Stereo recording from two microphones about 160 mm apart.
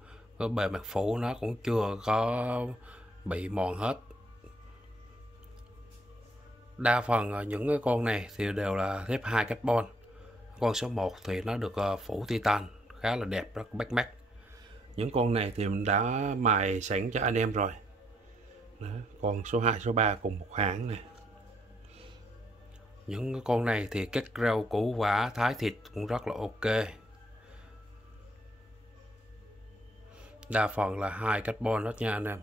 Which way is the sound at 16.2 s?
50° right (ahead or behind).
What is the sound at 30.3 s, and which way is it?
Speech, 5° right (ahead or behind).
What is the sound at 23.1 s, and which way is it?
Speech, 5° right (ahead or behind).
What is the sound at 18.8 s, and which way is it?
Speech, 50° right (ahead or behind).